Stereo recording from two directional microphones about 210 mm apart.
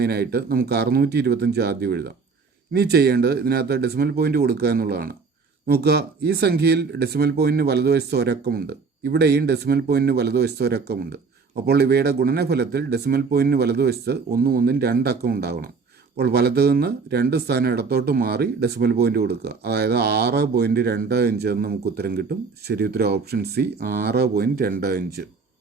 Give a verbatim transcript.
അതിനായിട്ട് നമുക്ക് അറുന്നൂറ്റി ഇരുപത്തഞ്ച് ആദ്യം എഴുതാം. ഇനി ചെയ്യേണ്ടത് ഇതിനകത്ത് ഡെസിമൽ പോയിൻ്റ് കൊടുക്കുക എന്നുള്ളതാണ്. നോക്കുക, ഈ സംഖ്യയിൽ ഡെസിമൽ പോയിൻറ്റിന് വലതുവശത്ത് ഒരക്കമുണ്ട്, ഇവിടെയും ഡെസിമൽ പോയിൻറ്റിന് വലതുവശത്ത് ഒരക്കമുണ്ട്. അപ്പോൾ ഇവയുടെ ഗുണനഫലത്തിൽ ഡെസിമൽ പോയിൻറ്റിന് വലതുവശത്ത് ഒന്നും ഒന്നും രണ്ടക്കം ഉണ്ടാകണം. അപ്പോൾ വലത്ത് നിന്ന് രണ്ട് സ്ഥാനം ഇടത്തോട്ട് മാറി ഡെസിമൽ പോയിൻ്റ് കൊടുക്കുക. അതായത് ആറ് പോയിൻറ്റ് രണ്ട് അഞ്ച് എന്ന് നമുക്ക് ഉത്തരം കിട്ടും. ശരി ഉത്തരം ഓപ്ഷൻ സി, ആറ് പോയിൻറ്റ് രണ്ട് അഞ്ച്.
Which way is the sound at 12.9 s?
45° right (ahead or behind).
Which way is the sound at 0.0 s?
50° right (ahead or behind).